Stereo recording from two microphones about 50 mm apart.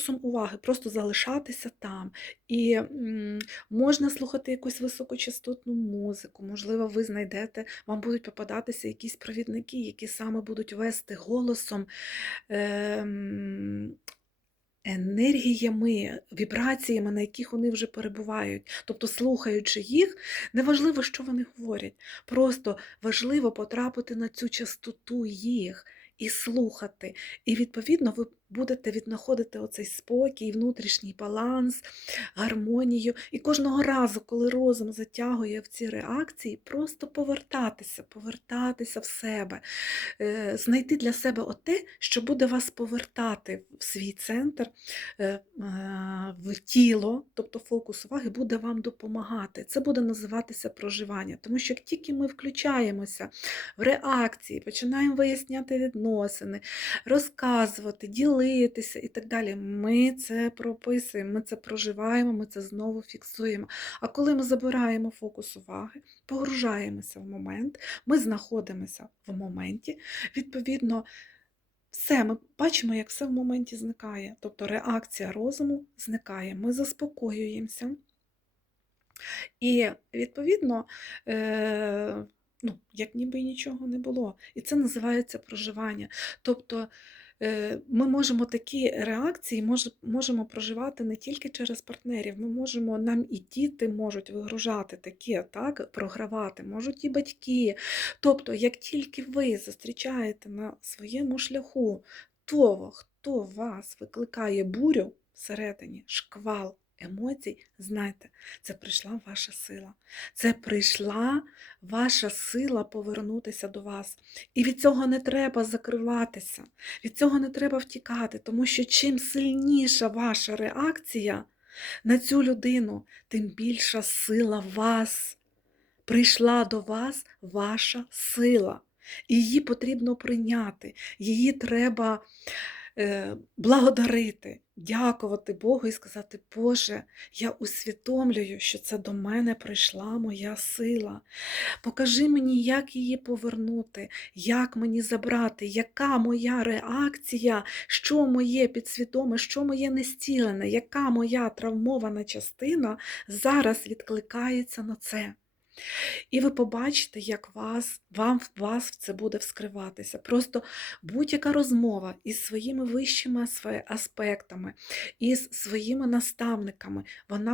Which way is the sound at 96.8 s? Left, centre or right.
Right.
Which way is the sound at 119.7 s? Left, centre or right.
Right.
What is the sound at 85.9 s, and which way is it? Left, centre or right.
Speech, right.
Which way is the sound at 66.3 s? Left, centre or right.
Right.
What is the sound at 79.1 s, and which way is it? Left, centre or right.
Speech, right.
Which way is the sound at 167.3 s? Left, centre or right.
Right.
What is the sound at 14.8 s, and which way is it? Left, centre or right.
Speech, right.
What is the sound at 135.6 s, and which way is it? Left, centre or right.
Speech, right.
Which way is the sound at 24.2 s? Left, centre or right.
Right.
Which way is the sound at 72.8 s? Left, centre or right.
Right.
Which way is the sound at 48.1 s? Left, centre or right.
Right.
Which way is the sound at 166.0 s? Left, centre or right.
Right.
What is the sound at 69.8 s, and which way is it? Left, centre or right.
Speech, right.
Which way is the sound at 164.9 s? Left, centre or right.
Right.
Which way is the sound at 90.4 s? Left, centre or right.
Right.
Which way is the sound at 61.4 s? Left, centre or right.
Right.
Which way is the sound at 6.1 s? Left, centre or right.
Right.